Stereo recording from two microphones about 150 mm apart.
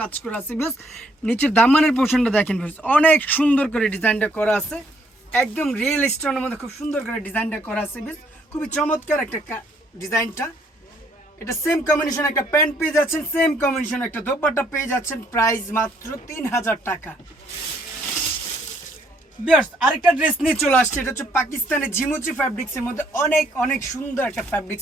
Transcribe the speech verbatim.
কাজ করা আছে ভিউয়ার্স। নিচের দামানের পোর্শনটা দেখেন ভিউয়ার্স, অনেক সুন্দর করে ডিজাইনটা করা আছে, একদম রিয়েল স্টোনের মধ্যে খুব সুন্দর করে ডিজাইনটা করা আছে ভিউয়ার্স, খুবই চমৎকার একটা ডিজাইনটা। এটা সেম কম্বিনেশন একটা প্যান্ট পেয়ে যাচ্ছেন, সেম কম্বিনেশন একটা দোপাট্টা পেয়ে যাচ্ছেন, প্রাইস মাত্র তিন হাজার টাকা ভিউয়ার্স। আরেকটা ড্রেস নিয়ে চলে আসছে, এটা হচ্ছে পাকিস্তানি জিমুচি ফ্যাব্রিক্সের মধ্যে অনেক অনেক সুন্দর একটা ফ্যাব্রিক্স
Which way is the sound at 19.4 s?
5° right (ahead or behind).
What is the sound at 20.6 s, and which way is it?
Speech, 15° left (ahead or behind).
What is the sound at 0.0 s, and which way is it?
Speech, 10° left (ahead or behind).